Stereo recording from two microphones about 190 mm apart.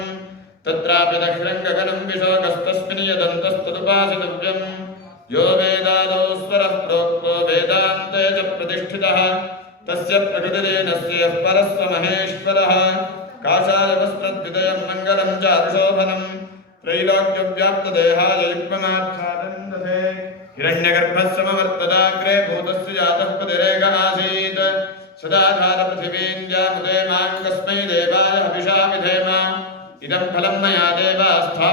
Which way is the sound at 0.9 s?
60° left (ahead or behind).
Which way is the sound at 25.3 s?
60° left (ahead or behind).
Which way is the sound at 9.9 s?
60° left (ahead or behind).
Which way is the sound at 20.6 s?
55° left (ahead or behind).